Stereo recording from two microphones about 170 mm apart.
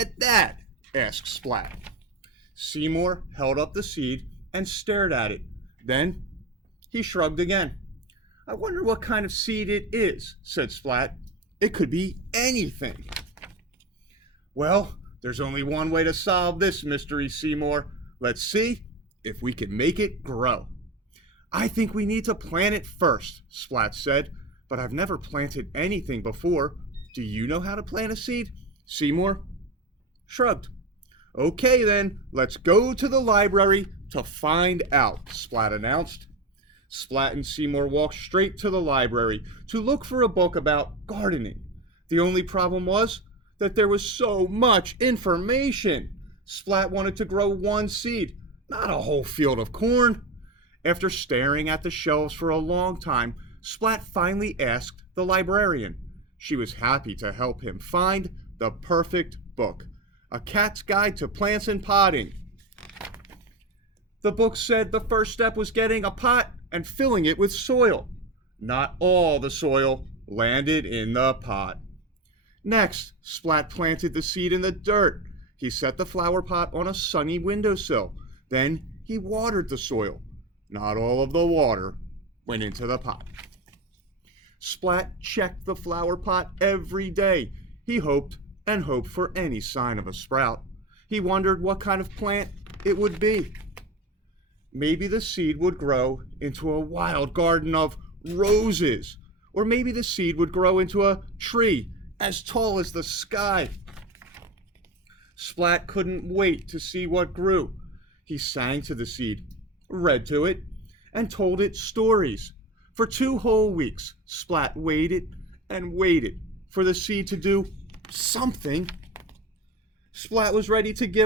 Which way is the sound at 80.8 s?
30° right (ahead or behind).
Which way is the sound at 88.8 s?
25° right (ahead or behind).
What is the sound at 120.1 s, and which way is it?
Speech, 30° right (ahead or behind).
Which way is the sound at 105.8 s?
25° right (ahead or behind).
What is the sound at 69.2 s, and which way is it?
Speech, 25° right (ahead or behind).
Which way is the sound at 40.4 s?
30° right (ahead or behind).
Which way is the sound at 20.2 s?
25° right (ahead or behind).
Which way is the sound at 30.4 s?
25° right (ahead or behind).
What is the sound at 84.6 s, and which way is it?
Speech, 25° right (ahead or behind).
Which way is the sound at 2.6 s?
25° right (ahead or behind).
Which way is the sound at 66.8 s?
30° right (ahead or behind).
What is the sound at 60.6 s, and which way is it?
Speech, 30° right (ahead or behind).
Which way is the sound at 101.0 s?
30° right (ahead or behind).